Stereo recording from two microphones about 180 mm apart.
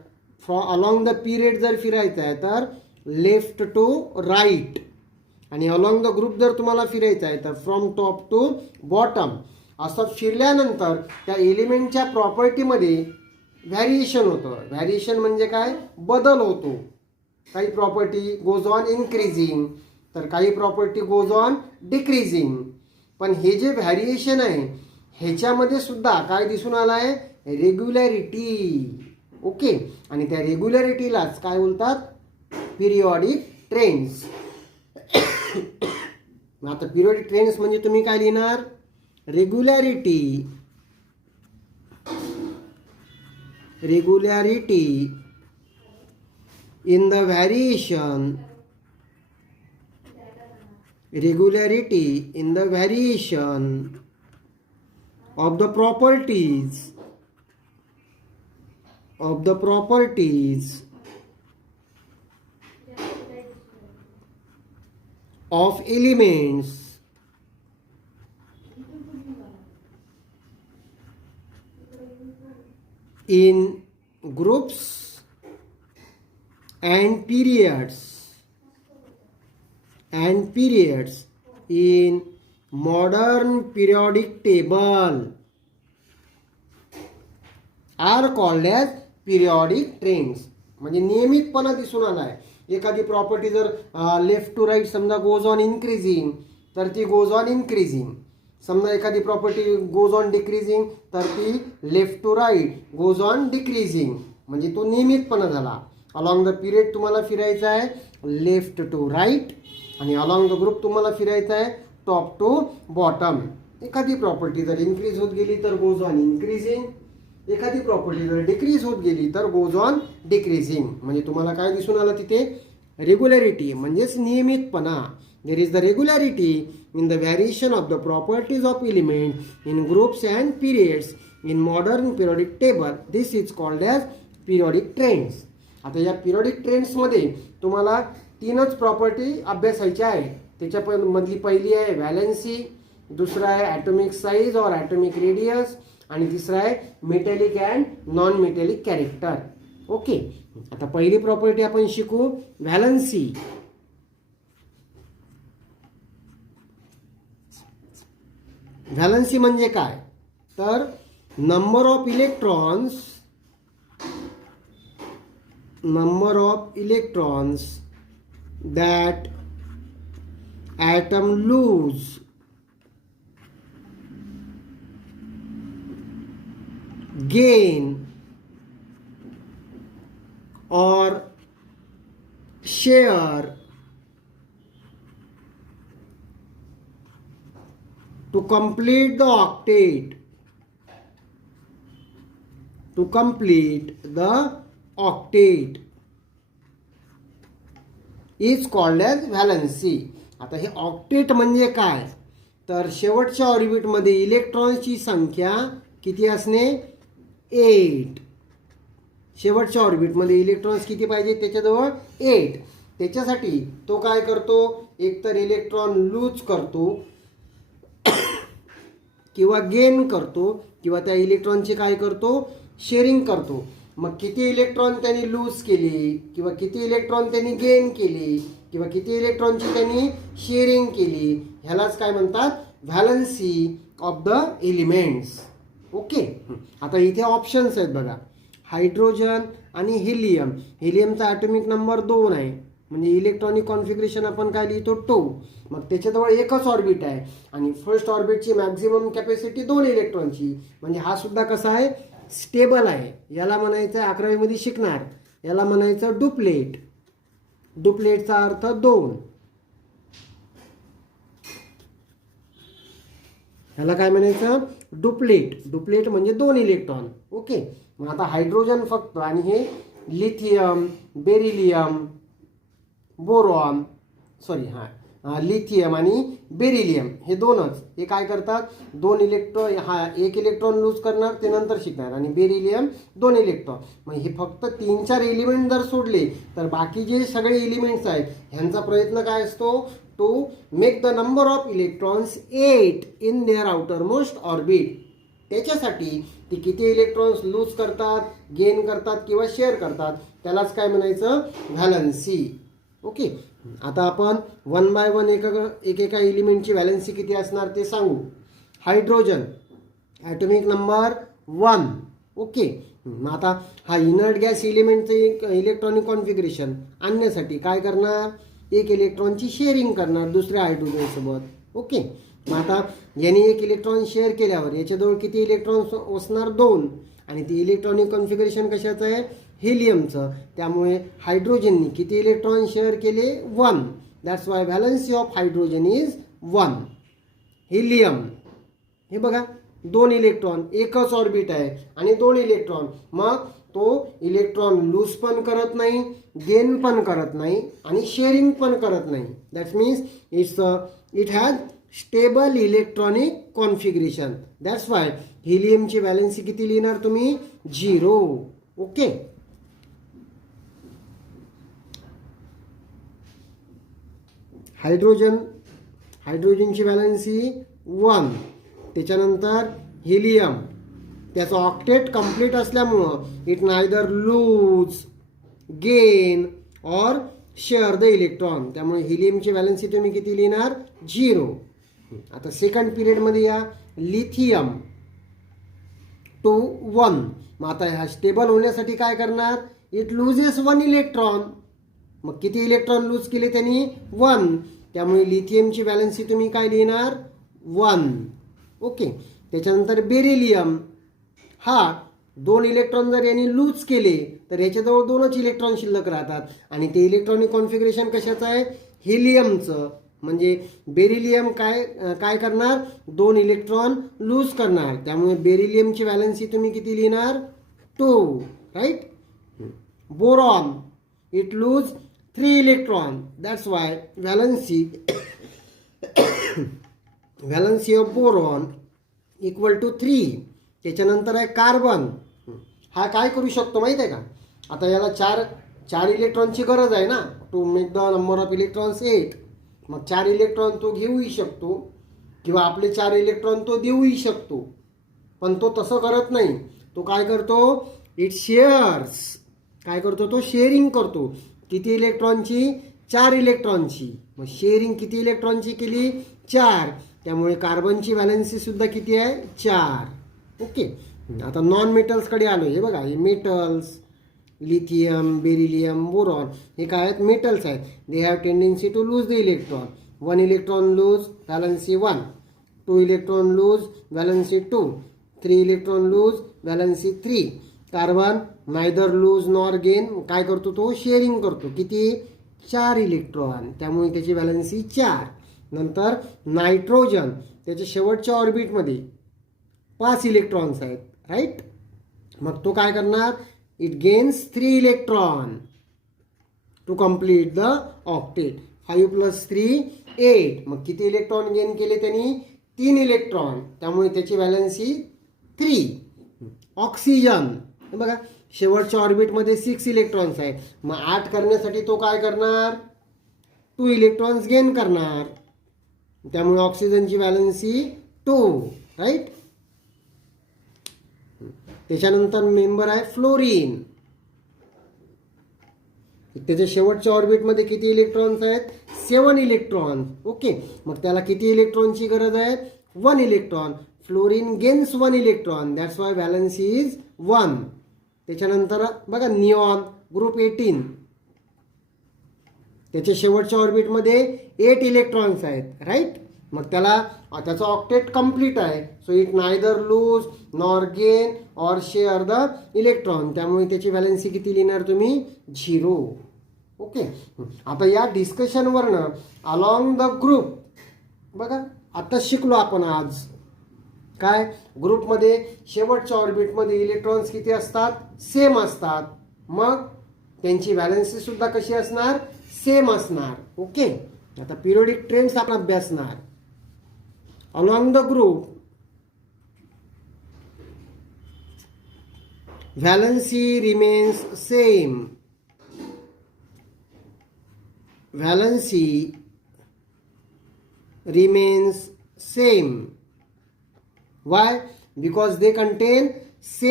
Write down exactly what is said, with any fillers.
From along the period जर फिरायचं आहे तर लेफ्ट टू राईट, आणि अलॉंग द ग्रुप जर तुम्हाला फिरायचं आहे तर फ्रॉम टॉप टू बॉटम. असं फिरल्यानंतर त्या एलिमेंटच्या प्रॉपर्टीमध्ये व्हॅरिएशन होतं. व्हॅरिएशन म्हणजे काय? बदल होतो. काही प्रॉपर्टी गोज ऑन इन्क्रीजिंग तर काही प्रॉपर्टी गोज ऑन डिक्रीजिंग. पण हे जे व्हॅरिएशन आहे ह्याच्यामध्ये सुद्धा काय दिसून आलं आहे? रेग्युलॅरिटी. ओके, आणि त्या रेग्युलॅरिटीलाच काय बोलतात? Periodic trends. आता पिरियॉडिक ट्रेंड्स म्हणजे तुम्ही काय लिहिणार? Regularity. Regularity in the variation regularity in the variation of the properties of the properties of elements in groups and periods and periods in modern periodic table are called as periodic trends. म्हणजे नियमितपणा दिसून आला आहे. एखादी property जर left to right समजा goes on increasing तर ती goes on increasing. समजा एखादी प्रॉपर्टी गोज ऑन डिक्रीजिंग तर ती left to right goes on decreasing. म्हणजे तो नियमितपणा झाला. अलॉंग द पिरियड तुम्हाला फिरायचं आहे लेफ्ट टू राईट, आणि अलॉंग द ग्रुप तुम्हाला फिरायचं आहे टॉप टू बॉटम. एखादी प्रॉपर्टी जर इन्क्रीज होत गेली तर गोज ऑन इन्क्रीजिंग, एखादी प्रॉपर्टी जर डिक्रीज होत गेली तर गोज ऑन डिक्रीजिंग. म्हणजे तुम्हाला काय दिसून आलं तिथे? रेग्युलॅरिटी म्हणजेच नियमितपणा. There is the regularity in the variation of the properties of element in groups and periods in modern periodic table. This is called as periodic trends. आता या पिरियडिक ट्रेंड्समध्ये तुम्हाला तीनच प्रॉपर्टी अभ्यासायच्या आहे. त्याच्यामधली पहिली आहे व्हॅलेन्सी, दुसरा आहे ॲटॉमिक साईज और ॲटॉमिक रेडियस, आणि तिसरा आहे metallic and non metallic character. Okay, आता पहिली प्रॉपर्टी आपण शिकू व्हॅलेन्सी. व्हॅलेन्सी म्हणजे काय? तर number of electrons number of electrons that atom lose gain or share to complete the octet to complete the octet is called as valency. आता हे octet म्हणजे काय तर शेवटच्या ऑर्बिटमध्ये इलेक्ट्रॉन्सची संख्या किती असणे एट. शेवटच्या ऑर्बिटमध्ये इलेक्ट्रॉन्स किती पाहिजे त्याच्याजवळ एट. त्याच्यासाठी तो काय करतो एकतर इलेक्ट्रॉन लूज करतो किंवा गेन करतो किंवा त्या इलेक्ट्रॉनचे काय करतो शेअरिंग करतो. मग किती इलेक्ट्रॉन त्यांनी लूज केली किंवा किती इलेक्ट्रॉन त्यांनी गेन केली किंवा किती इलेक्ट्रॉनची त्यांनी शेअरिंग केली ह्यालाच काय म्हणतात valency of the elements. Okay. आता इथे ऑप्शन्स आहेत बघा हायड्रोजन आणि हेलियम. हेलियमचा ॲटॉमिक नंबर दोन आहे म्हणजे इलेक्ट्रॉनिक कॉन्फिगरेशन आपण काय लिहितो टू. मग त्याच्याजवळ एकच ऑर्बिट आहे आणि फर्स्ट ऑर्बिटची मॅक्झिमम कॅपॅसिटी दोन इलेक्ट्रॉनची म्हणजे हा सुद्धा कसा आहे स्टेबल आहे. याला म्हणायचं आहे अकरावीमध्ये शिकणार याला म्हणायचं डुप्लेट. डुप्लेटचा अर्थ दोन. ह्याला काय म्हणायचं डुप्लेट. डुप्लेट म्हणजे दोन इलेक्ट्रॉन. ओके. मग आता हायड्रोजन फक्त आणि हे लिथियम बेरिलियम बोरॉन सॉरी हां लिथियम आणि बेरिलियम हे दोनच हे काय करतात दोन इलेक्ट्रॉन हा एक इलेक्ट्रॉन लूज करणार ते नंतर शिकणार आणि बेरिलियम दोन इलेक्ट्रॉन. मग हे फक्त तीन चार एलिमेंट जर सोडले तर बाकी जे सगळे एलिमेंट्स आहेत ह्यांचा प्रयत्न काय असतो to make the number of electrons eight in their outer most orbit. त्याच्यासाठी ते किती इलेक्ट्रॉन्स लूज करतात गेन करतात किंवा शेअर करतात त्यालाच काय म्हणायचं व्हॅलन्सी. ओके. आता आपण वन बाय वन एका एकेका एलिमेंटची व्हॅलन्सी किती असणार ते सांगू. Hydrogen atomic number one. Okay, मग आता हा इनर्ट गॅस एलिमेंटचं एक इलेक्ट्रॉनिक कॉन्फिगरेशन आणण्यासाठी काय करणार, एक इलेक्ट्रॉनची शेअरिंग करणार दुसऱ्या हायड्रोजनसोबत. ओके, मग आता याने एक इलेक्ट्रॉन शेअर केल्यावर याच्याजवळ किती इलेक्ट्रॉन्स असणार, दोन. आणि ती इलेक्ट्रॉनिक कॉन्फिगरेशन कशाचं आहे, हेलियमचं. त्यामुळे हायड्रोजननी किती इलेक्ट्रॉन शेअर केले, one. That's why valency of hydrogen is one. Helium हे बघा दोन इलेक्ट्रॉन, एकच ऑर्बिट आहे आणि दोन इलेक्ट्रॉन, मग तो इलेक्ट्रॉन लूज पण करत नाही, गेन पण करत नाही आणि शेअरिंग पण करत नाही. That means it's it has stable electronic configuration. That's why हिलियमची valency किती लिहिणार तुम्ही, zero. Okay, hydrogen हायड्रोजनची valency one. त्याच्यानंतर हिलियम, त्याचं ऑक्टेट कंप्लीट असल्यामुळं it neither loose gain or share the electron. त्यामुळे हिलियमची व्हॅलन्सी तुम्ही किती लिहिणार, झिरो. आता सेकंड पिरियडमध्ये या लिथियम टू वन. मग आता ह्या स्टेबल होण्यासाठी काय करणार, इट लुजेस वन इलेक्ट्रॉन. मग किती इलेक्ट्रॉन लूज केले त्यांनी, वन. त्यामुळे लिथियमची व्हॅलन्सी तुम्ही काय लिहिणार, वन. ओके, त्याच्यानंतर बेरिलियम, हा दोन इलेक्ट्रॉन जर यांनी लूज केले तर याच्याजवळ दोनच इलेक्ट्रॉन शिल्लक राहतात आणि ते इलेक्ट्रॉनिक कॉन्फिगरेशन कशाचं आहे, हेलियमचं. म्हणजे बेरिलियम काय काय करणार, दोन इलेक्ट्रॉन लूज करणार. त्यामुळे बेरिलियमची व्हॅलन्सी तुम्ही किती लिहिणार, to. Right. Boron, it loose three electron. That's why valency valency of boron equal to three. त्याच्यानंतर आहे कार्बन, हा काय करू शकतो माहिती आहे का, आता याला चार चार इलेक्ट्रॉनची गरज आहे ना, to make the number of electrons eight. मग चार इलेक्ट्रॉन तो घेऊही शकतो किंवा आपले चार इलेक्ट्रॉन तो देऊही शकतो, पण तो तसं करत नाही. तो काय करतो, इट शेअर्स. काय करतो तो, शेअरिंग करतो. किती इलेक्ट्रॉनची, चार इलेक्ट्रॉनची. मग शेअरिंग किती इलेक्ट्रॉनची केली, चार. त्यामुळे कार्बनची व्हॅलन्सी सुद्धा किती आहे, चार. ओके, आता नॉन मेटल्सकडे आलो. हे बघा, हे मेटल्स लिथियम, बेरिलियम, बोरॉन हे काय आहेत, मेटल्स आहेत. They have tendency to lose the electron. One electron lose, valency one. Two electron lose, valency to. Three electron lose, valency three. Carbon neither loose nor gain. काय करतो तो, sharing करतो. किती, चार इलेक्ट्रॉन. त्यामुळे त्याची व्हॅलन्सी चार. नंतर नायट्रोजन, त्याच्या शेवटच्या ऑर्बिटमध्ये पाच इलेक्ट्रॉन्स आहेत. राईट. मग तो काय करणार, it gains three electron to complete the octet. Five plus three eight. मग किती इलेक्ट्रॉन गेन केले त्यांनी, तीन इलेक्ट्रॉन. त्यामुळे त्याची व्हॅलन्सी थ्री. ऑक्सिजन, बघा शेवटच्या ऑर्बिटमध्ये सिक्स इलेक्ट्रॉन्स आहेत. मग आठ करण्यासाठी तो काय करणार, टू इलेक्ट्रॉन्स गेन करणार. त्यामुळे ऑक्सिजनची व्हॅलन्सी टू. राईट. त्याच्यानंतर मेंबर आहे फ्लोरीन. त्याच्या शेवटच्या ऑर्बिटमध्ये किती इलेक्ट्रॉन्स आहेत, सेवन इलेक्ट्रॉन. ओके, मग त्याला किती इलेक्ट्रॉनची गरज आहे, one electron. Fluorine gains one electron. That's why valency is one. त्याच्यानंतर बघा निऑन, ग्रुप एटीन. त्याच्या शेवटच्या ऑर्बिटमध्ये एट इलेक्ट्रॉन्स आहेत. राईट. मग त्याला त्याचा ऑक्टेट कंप्लीट आहे. So it neither loose nor gain or share the electron. त्यामुळे त्याची व्हॅलन्सी किती लिहिणार तुम्ही, झिरो. ओके, आता या डिस्कशनवरनं अलॉंग द ग्रुप बघा आता शिकलो आपण आज काय, ग्रुपमध्ये शेवटच्या ऑर्बिटमध्ये इलेक्ट्रॉन्स किती असतात, सेम असतात. मग त्यांची व्हॅलन्सी सुद्धा कशी असणार, सेम असणार. ओके, आता पिरियोडिक ट्रेंड्स आपण अभ्यासणार. Along the group valency remains same. Valency remains same. Why? Because they contain same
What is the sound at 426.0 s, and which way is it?
Cough, 50° left (ahead or behind).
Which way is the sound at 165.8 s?
40° left (ahead or behind).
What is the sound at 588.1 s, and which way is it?
Speech, 40° left (ahead or behind).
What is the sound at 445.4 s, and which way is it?
Speech, 35° left (ahead or behind).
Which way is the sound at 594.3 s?
35° left (ahead or behind).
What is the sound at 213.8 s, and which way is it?
Speech, 35° left (ahead or behind).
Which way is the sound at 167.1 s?
40° left (ahead or behind).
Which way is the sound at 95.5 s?
30° left (ahead or behind).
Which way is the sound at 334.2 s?
35° left (ahead or behind).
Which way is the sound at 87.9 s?
35° left (ahead or behind).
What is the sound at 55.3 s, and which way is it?
Speech, 40° left (ahead or behind).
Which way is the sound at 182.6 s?
50° left (ahead or behind).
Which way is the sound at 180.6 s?
45° left (ahead or behind).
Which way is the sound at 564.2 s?
30° left (ahead or behind).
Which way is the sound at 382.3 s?
35° left (ahead or behind).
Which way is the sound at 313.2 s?
35° left (ahead or behind).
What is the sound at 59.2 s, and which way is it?
Speech, 45° left (ahead or behind).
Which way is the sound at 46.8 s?
35° left (ahead or behind).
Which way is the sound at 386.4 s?
35° left (ahead or behind).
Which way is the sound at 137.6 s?
20° left (ahead or behind).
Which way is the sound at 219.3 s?
30° left (ahead or behind).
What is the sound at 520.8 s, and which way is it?
Finger snapping, 40° left (ahead or behind).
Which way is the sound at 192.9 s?
40° left (ahead or behind).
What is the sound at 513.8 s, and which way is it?
Speech, 35° left (ahead or behind).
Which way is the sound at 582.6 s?
40° left (ahead or behind).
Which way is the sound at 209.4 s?
40° left (ahead or behind).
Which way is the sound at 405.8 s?
35° left (ahead or behind).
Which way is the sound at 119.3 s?
20° left (ahead or behind).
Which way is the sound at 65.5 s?
40° left (ahead or behind).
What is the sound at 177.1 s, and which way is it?
Speech, 40° left (ahead or behind).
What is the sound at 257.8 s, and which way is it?
Speech, 40° left (ahead or behind).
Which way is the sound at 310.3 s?
30° left (ahead or behind).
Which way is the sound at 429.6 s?
35° left (ahead or behind).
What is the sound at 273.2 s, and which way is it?
Speech, 25° left (ahead or behind).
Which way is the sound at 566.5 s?
20° left (ahead or behind).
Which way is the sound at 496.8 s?
35° left (ahead or behind).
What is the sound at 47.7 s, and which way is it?
Speech, 35° left (ahead or behind).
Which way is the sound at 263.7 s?
45° left (ahead or behind).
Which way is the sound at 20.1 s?
25° left (ahead or behind).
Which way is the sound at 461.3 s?
35° left (ahead or behind).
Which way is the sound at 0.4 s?
35° left (ahead or behind).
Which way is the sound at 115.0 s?
35° left (ahead or behind).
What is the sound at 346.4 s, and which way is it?
Speech, 15° left (ahead or behind).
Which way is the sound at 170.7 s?
35° left (ahead or behind).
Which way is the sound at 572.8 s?
35° left (ahead or behind).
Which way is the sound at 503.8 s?
20° left (ahead or behind).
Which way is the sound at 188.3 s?
40° left (ahead or behind).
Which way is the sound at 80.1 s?
35° left (ahead or behind).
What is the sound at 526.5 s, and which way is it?
Speech, 35° left (ahead or behind).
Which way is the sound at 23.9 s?
25° left (ahead or behind).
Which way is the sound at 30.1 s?
20° left (ahead or behind).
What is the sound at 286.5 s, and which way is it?
Speech, 30° left (ahead or behind).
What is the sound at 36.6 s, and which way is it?
Speech, 35° left (ahead or behind).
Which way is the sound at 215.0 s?
35° left (ahead or behind).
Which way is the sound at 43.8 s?
40° left (ahead or behind).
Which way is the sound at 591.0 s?
40° left (ahead or behind).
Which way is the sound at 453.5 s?
35° left (ahead or behind).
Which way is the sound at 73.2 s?
35° left (ahead or behind).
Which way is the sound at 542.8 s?
35° left (ahead or behind).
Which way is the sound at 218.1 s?
35° left (ahead or behind).